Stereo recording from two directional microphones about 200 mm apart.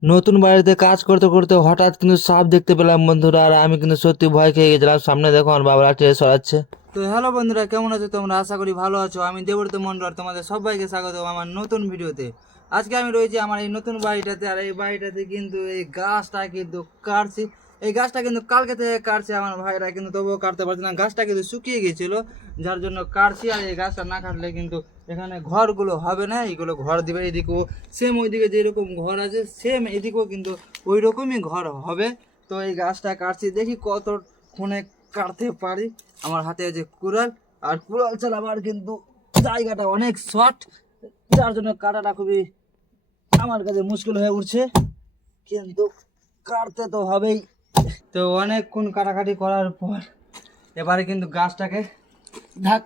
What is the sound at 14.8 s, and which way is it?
Speech, 45° right (ahead or behind).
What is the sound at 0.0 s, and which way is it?
Speech, 40° left (ahead or behind).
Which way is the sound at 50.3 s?
15° left (ahead or behind).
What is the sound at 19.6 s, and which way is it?
Speech, 25° right (ahead or behind).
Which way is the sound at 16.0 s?
15° right (ahead or behind).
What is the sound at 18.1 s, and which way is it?
Speech, 15° right (ahead or behind).